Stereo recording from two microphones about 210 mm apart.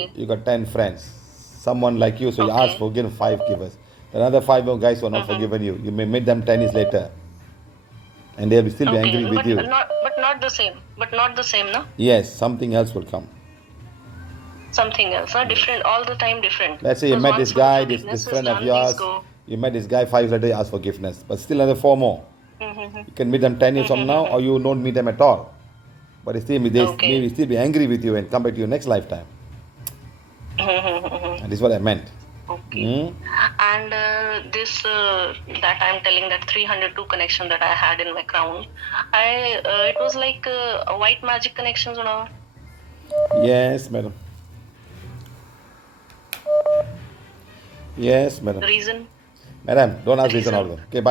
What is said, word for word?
You got ten friends. Someone like you, so okay. you ask for give five givers. Another five more guys who are not mm-hmm. forgiven you. You may meet them ten years later. And they will still okay. be angry but, with you. But not, but not the same. But not the same, no? Yes, something else will come. Something else, huh? Different, all the time different. Let's say you met this guy, this, this friend of yours. You met this guy five years later, you ask forgiveness. But still another four more. Mm-hmm. You can meet them ten years mm-hmm. from now, or you don't meet them at all. But they still, they okay. may still be angry with you and come back to you next lifetime. Mm-hmm. And this is what I meant. Okay. Mm? And uh, this, uh, that I'm telling, that three hundred two connection that I had in my crown, I uh, it was like uh, a white magic connections or not? Yes, madam. Yes, madam. The reason? Madam, don't ask reason, reason all of them. Okay, bye.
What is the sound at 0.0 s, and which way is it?
Speech, 25° right (ahead or behind).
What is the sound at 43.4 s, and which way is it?
Speech, 25° right (ahead or behind).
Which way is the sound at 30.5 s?
25° right (ahead or behind).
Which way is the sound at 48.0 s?
25° right (ahead or behind).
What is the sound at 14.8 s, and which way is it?
Speech, 25° right (ahead or behind).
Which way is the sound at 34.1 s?
25° right (ahead or behind).